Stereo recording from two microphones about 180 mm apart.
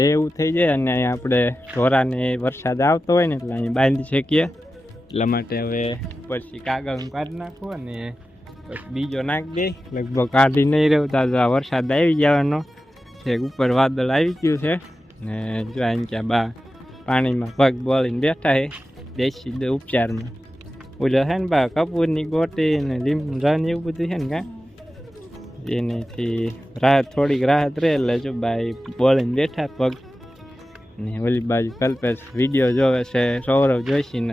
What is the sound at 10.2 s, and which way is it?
Speech, 5° left (ahead or behind).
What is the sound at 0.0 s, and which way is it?
Speech, 15° left (ahead or behind).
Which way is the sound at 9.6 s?
45° left (ahead or behind).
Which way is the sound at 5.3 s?
60° left (ahead or behind).